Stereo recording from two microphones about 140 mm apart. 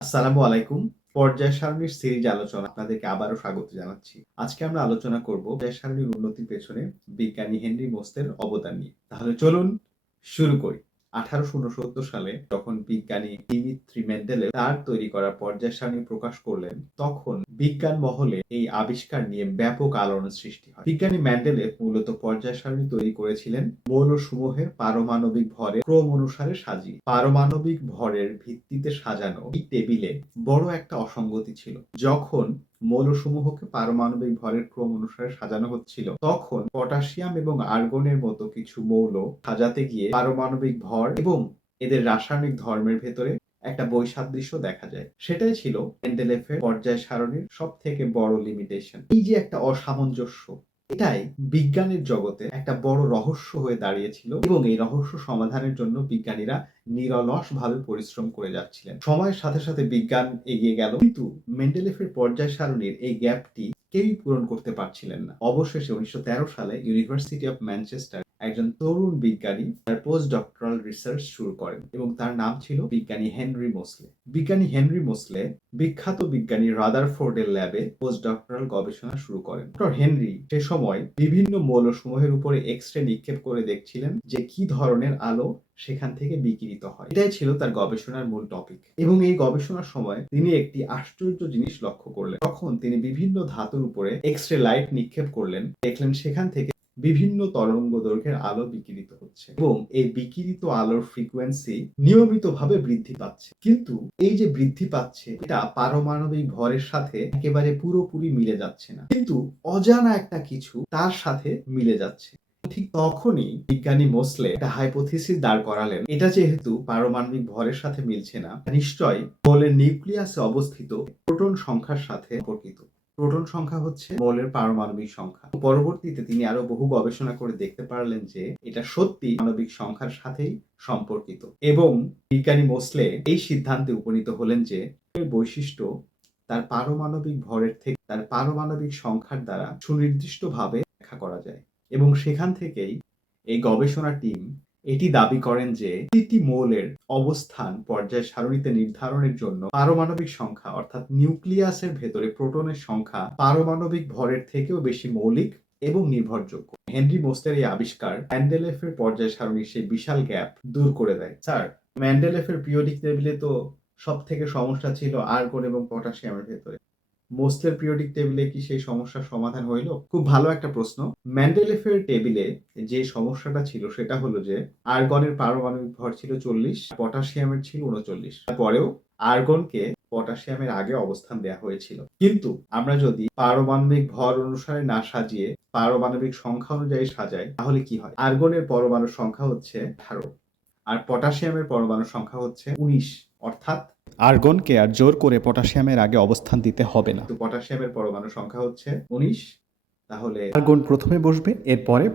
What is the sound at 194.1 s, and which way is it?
Speech, 90° right.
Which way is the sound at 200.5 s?
15° right (ahead or behind).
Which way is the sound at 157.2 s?
5° left (ahead or behind).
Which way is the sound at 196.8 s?
45° right (ahead or behind).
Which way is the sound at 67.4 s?
Centre (ahead or behind).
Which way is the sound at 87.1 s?
Centre (ahead or behind).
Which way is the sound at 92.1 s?
Centre (ahead or behind).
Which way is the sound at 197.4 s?
5° left (ahead or behind).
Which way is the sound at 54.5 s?
10° left (ahead or behind).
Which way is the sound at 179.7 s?
5° left (ahead or behind).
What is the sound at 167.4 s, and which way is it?
Speech, 5° left (ahead or behind).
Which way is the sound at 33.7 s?
5° left (ahead or behind).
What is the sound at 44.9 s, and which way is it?
Speech, 5° left (ahead or behind).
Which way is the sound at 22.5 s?
Centre (ahead or behind).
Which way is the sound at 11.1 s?
Centre (ahead or behind).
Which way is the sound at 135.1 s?
5° left (ahead or behind).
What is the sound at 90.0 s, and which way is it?
Speech, 10° left (ahead or behind).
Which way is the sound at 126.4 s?
5° left (ahead or behind).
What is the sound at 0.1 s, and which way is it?
Speech, 5° left (ahead or behind).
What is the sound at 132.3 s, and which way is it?
Speech, 5° left (ahead or behind).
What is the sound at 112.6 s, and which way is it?
Speech, centre (ahead or behind).